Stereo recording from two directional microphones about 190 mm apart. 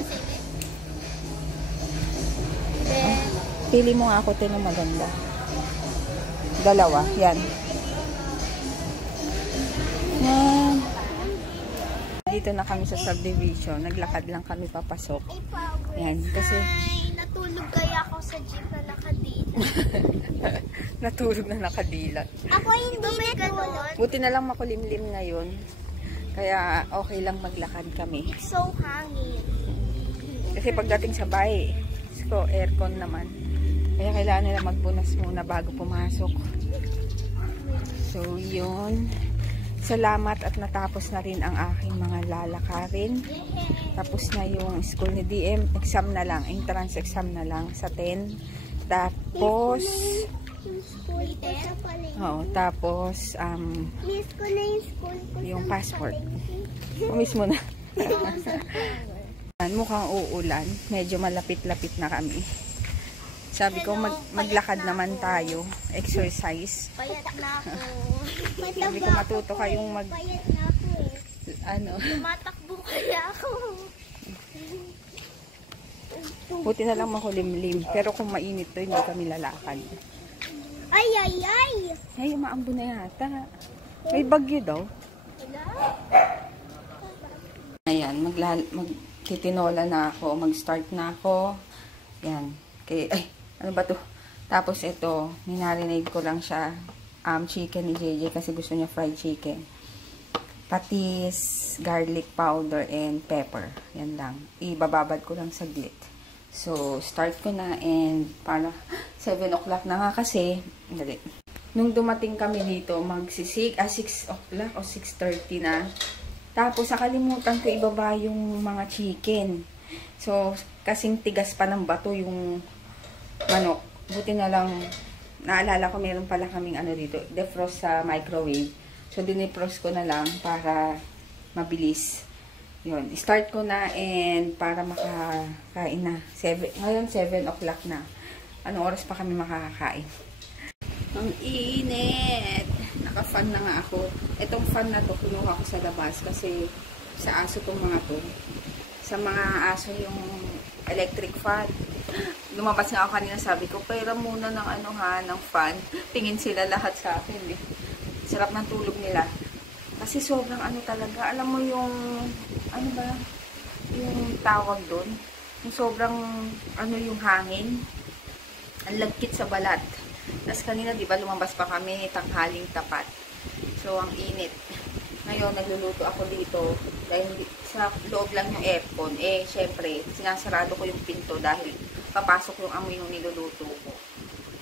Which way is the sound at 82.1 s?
15° right (ahead or behind).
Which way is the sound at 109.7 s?
10° right (ahead or behind).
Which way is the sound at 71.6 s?
25° right (ahead or behind).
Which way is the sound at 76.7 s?
Centre (ahead or behind).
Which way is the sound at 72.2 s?
10° left (ahead or behind).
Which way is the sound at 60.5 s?
15° right (ahead or behind).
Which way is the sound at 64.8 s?
10° right (ahead or behind).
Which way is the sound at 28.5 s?
10° left (ahead or behind).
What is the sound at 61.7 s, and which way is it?
A woman's voice, 5° right (ahead or behind).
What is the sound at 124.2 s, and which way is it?
Speech, 5° right (ahead or behind).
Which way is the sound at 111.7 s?
5° right (ahead or behind).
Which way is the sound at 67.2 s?
15° left (ahead or behind).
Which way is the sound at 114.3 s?
5° right (ahead or behind).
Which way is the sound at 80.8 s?
35° left (ahead or behind).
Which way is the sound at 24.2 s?
15° right (ahead or behind).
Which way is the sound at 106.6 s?
Centre (ahead or behind).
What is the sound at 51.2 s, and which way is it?
A child's voice, 55° left (ahead or behind).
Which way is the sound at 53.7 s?
50° left (ahead or behind).